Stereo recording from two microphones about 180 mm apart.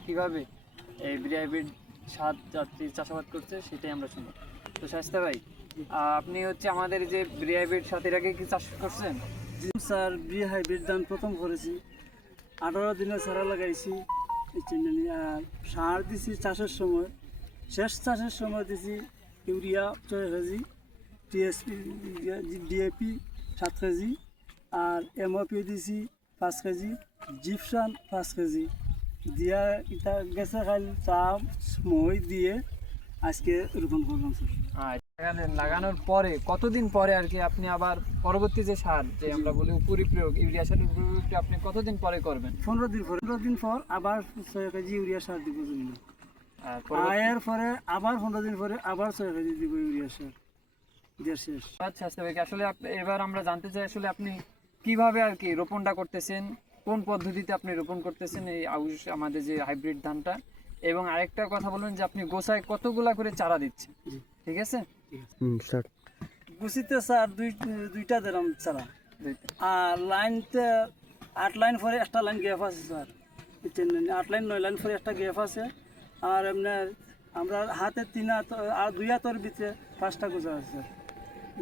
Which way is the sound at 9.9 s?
15° right (ahead or behind).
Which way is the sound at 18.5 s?
Centre (ahead or behind).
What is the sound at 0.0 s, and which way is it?
Speech, 10° right (ahead or behind).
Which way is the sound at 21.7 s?
5° left (ahead or behind).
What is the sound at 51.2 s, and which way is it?
Speech, 10° left (ahead or behind).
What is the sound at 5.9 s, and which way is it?
Speech, 15° right (ahead or behind).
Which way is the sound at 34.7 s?
25° right (ahead or behind).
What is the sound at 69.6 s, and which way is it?
Speech, centre (ahead or behind).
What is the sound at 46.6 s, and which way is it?
Speech, 10° right (ahead or behind).